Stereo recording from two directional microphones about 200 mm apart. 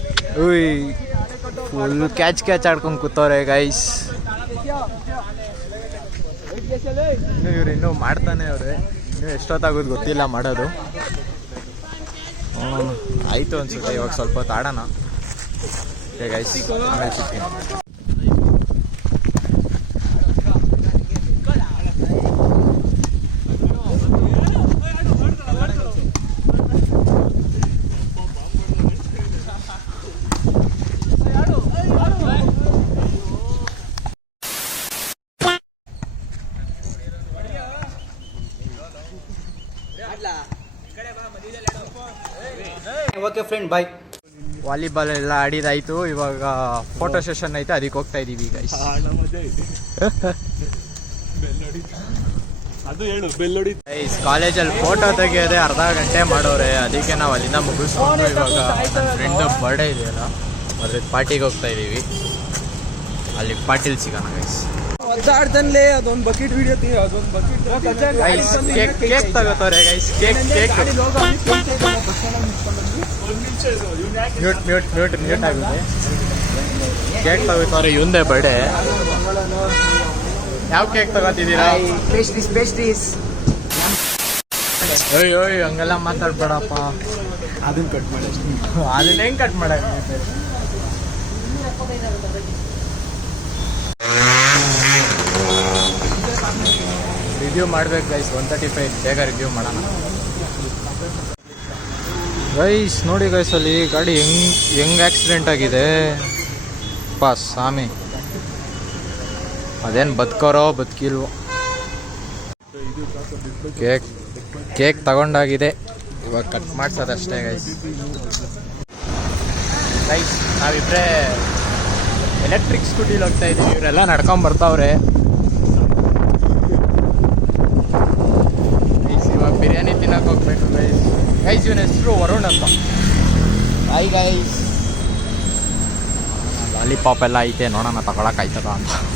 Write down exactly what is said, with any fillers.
Full catch catch ಆಡ್ಕೊಂಡು ಕೂತವ್ರೆ guys. ಇನ್ನು ಇವ್ರು ಇನ್ನೂ ಮಾಡ್ತಾನೆ ಅವ್ರೆ, ಇನ್ನೂ ಎಷ್ಟೊತ್ತಾಗೋದು ಗೊತ್ತಿಲ್ಲ ಮಾಡೋದು. ಹ್ಞೂ ಆಯಿತು ಅನ್ಸುತ್ತೆ, ಇವಾಗ ಸ್ವಲ್ಪ ಹೊತ್ತು ಆಡೋಣ. ಓಕೆ ಗೈಸ್, ಆಮೇಲೆ ಸಿಗ್ತೀನಿ. ಓಕೆ ಫ್ರೆಂಡ್, ಬಾಯ್. ವಾಲಿಬಾಲ್ ಎಲ್ಲ ಆಡಿದಾಯ್ತು, ಇವಾಗ ಫೋಟೋ ಸೆಷನ್ ಐತೆ, ಅದಕ್ಕೆ ಹೋಗ್ತಾ ಇದೀವಿ ಗೈಸ್. ಗೈಸ್ ಕಾಲೇಜಲ್ಲಿ ಫೋಟೋ ತೆಗಿಯೋದೆ ಅರ್ಧ ಗಂಟೆ ಮಾಡೋರೆ, ಅದಕ್ಕೆ ನಾವು ಅಲ್ಲಿಂದ ಮುಗಿಸ್ಕೊಂಡು ಇವಾಗ ನನ್ನ ಫ್ರೆಂಡ್ ಬರ್ಡೇ ಇದೆಯಲ್ಲ ಅದ್ರ ಪಾರ್ಟಿಗೆ ಹೋಗ್ತಾ ಇದೀವಿ. ಅಲ್ಲಿ ಪಾರ್ಟಿಲಿ ಸಿಗೋಣ ಗೈಸ್. ಅದೊಂದು ಬಕೆಟ್ ವಿಡಿಯೋ ಅದೊಂದು ಬಕೆಟ್ ಕೇಕ್ ಕೇಕ್ ತಗೋತಾರೆ guys. Cake cake mute mute mute mute ಆಗಿದೆ. ಕೇಕ್ ತಗೋತಾರೆ, ಇವಂದೇ ಬರ್ಡೇ. ಯಾವ ಕೇಕ್ ತಗೋತಿದ್ದೀರಾ? Pastries pastries. ಓಯ್ ಓಯ್ ಹಂಗೆಲ್ಲ ಮಾತಾಡ್ಬೇಡಪ್ಪ, ಅದನ್ನ ಕಟ್ ಮಾಡಿ. ಅದನ್ನ ಹೆಂಗ್ ಕಟ್ ಮಾಡಕ್? ರಿವ್ಯೂ ಮಾಡ್ಬೇಕು ಗೈಸ್. ಒನ್ ತರ್ಟಿ ಫೈವ್ ಬೇಗ ರಿವ್ಯೂ ಮಾಡೋಣ ಗೈಸ್. ನೋಡಿ ಗೈಸ್, ಅಲ್ಲಿ ಗಾಡಿ ಹೆಂಗ್ ಹೆಂಗ್ ಆಕ್ಸಿಡೆಂಟ್ ಆಗಿದೆ ಪಾಸ್ ಸ್ವಾಮಿ. ಅದೇನು ಬದುಕೋರೋ ಬದುಕಿಲ್ವೋ. ಕೇಕ್ ಕೇಕ್ ತಗೊಂಡಾಗಿದೆ, ಇವಾಗ ಕಟ್ ಮಾಡ್ಸೋದಷ್ಟೇ ಗೈಸ್. ಗೈಸ್ ನಾವಿಬ್ರೆ ಎಲೆಕ್ಟ್ರಿಕ್ ಸ್ಕೂಟಿಲಿ ಹೋಗ್ತಾ ಇದ್ದೀವಿ, ಇವರೆಲ್ಲ ನಡ್ಕೊಂಡ್ ಬರ್ತಾವ್ರೆ. ಇವಾಗ ಬಿರಿಯಾನಿ ತಿನ್ನಕ್ಕೆ ಹೋಗ್ಬೇಕು ಗೈಸ್. ಗೈಸ್ ಇವನ ಹೆಸರು ವರುಣ್ ಅಂತ. Hi guys. ಲಾಲಿಪಾಪ್ ಎಲ್ಲ ಐತೆ, ನೋಡೋಣ ತಗೊಳಕ್ ಆಯ್ತದ ಅಂತ.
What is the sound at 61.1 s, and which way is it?
Speech, centre (ahead or behind).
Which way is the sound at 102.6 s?
Centre (ahead or behind).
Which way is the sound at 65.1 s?
55° right (ahead or behind).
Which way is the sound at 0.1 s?
Centre (ahead or behind).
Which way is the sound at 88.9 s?
15° left (ahead or behind).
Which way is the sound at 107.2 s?
Centre (ahead or behind).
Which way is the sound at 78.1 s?
10° right (ahead or behind).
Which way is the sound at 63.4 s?
5° left (ahead or behind).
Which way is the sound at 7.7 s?
10° left (ahead or behind).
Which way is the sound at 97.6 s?
10° left (ahead or behind).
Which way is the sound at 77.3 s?
10° left (ahead or behind).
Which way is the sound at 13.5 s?
5° left (ahead or behind).